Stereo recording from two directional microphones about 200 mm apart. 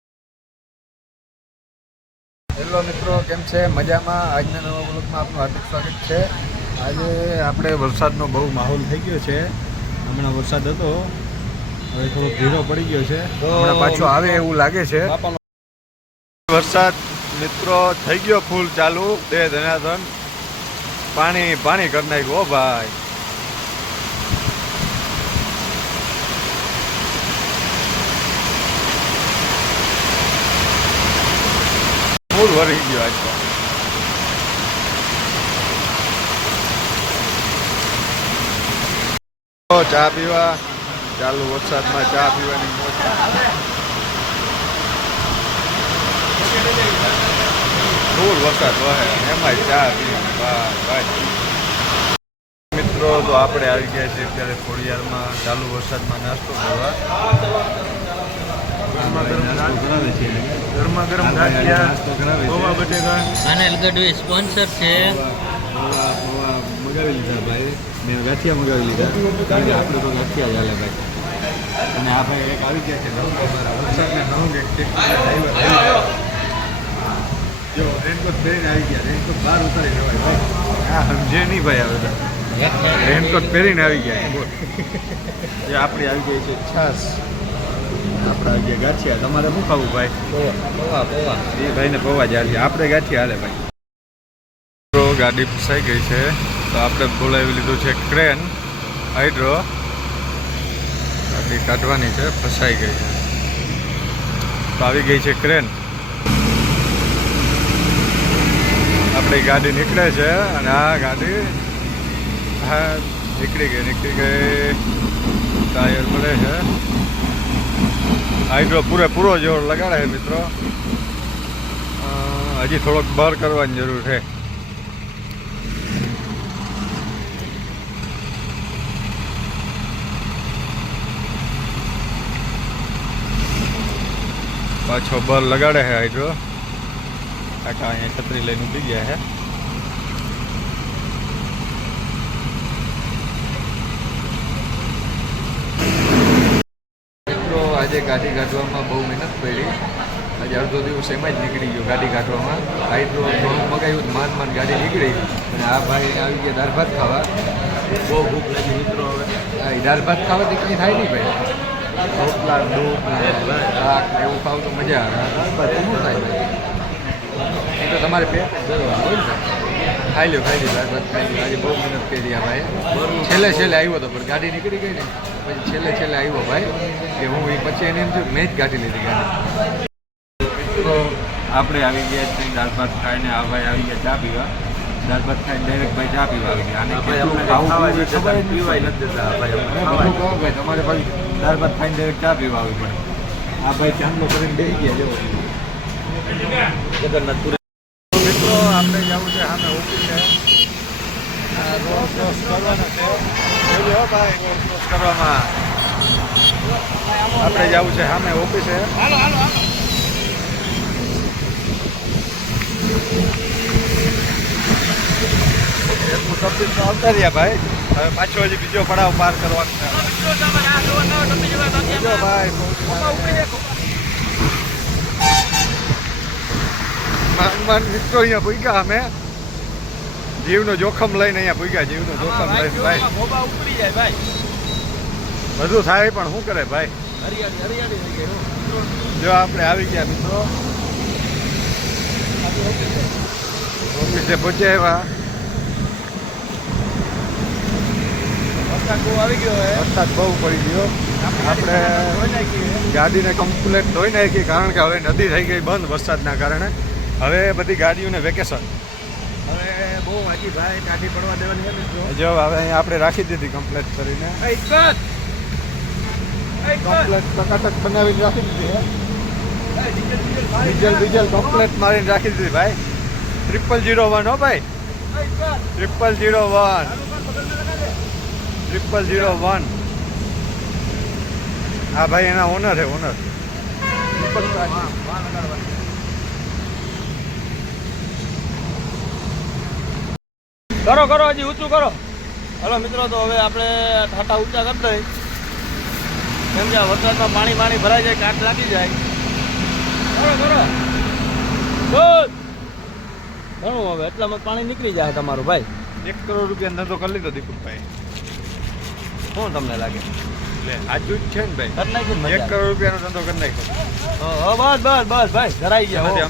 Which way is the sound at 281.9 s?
15° left (ahead or behind).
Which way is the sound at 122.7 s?
5° left (ahead or behind).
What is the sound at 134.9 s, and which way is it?
Speech, centre (ahead or behind).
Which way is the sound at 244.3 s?
5° right (ahead or behind).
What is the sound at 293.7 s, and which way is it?
Speech, 20° left (ahead or behind).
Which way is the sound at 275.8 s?
5° left (ahead or behind).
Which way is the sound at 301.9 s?
25° left (ahead or behind).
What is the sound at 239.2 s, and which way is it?
Speech, 5° left (ahead or behind).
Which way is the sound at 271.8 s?
10° left (ahead or behind).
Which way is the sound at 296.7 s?
10° left (ahead or behind).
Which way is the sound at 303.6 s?
30° left (ahead or behind).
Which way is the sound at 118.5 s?
5° left (ahead or behind).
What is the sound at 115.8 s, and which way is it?
Speech, centre (ahead or behind).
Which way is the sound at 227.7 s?
Centre (ahead or behind).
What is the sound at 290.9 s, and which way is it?
Speech, 5° left (ahead or behind).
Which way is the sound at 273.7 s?
Centre (ahead or behind).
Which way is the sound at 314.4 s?
15° left (ahead or behind).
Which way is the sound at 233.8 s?
20° left (ahead or behind).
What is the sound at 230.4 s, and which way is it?
Speech, centre (ahead or behind).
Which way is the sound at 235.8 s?
10° right (ahead or behind).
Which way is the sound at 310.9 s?
20° right (ahead or behind).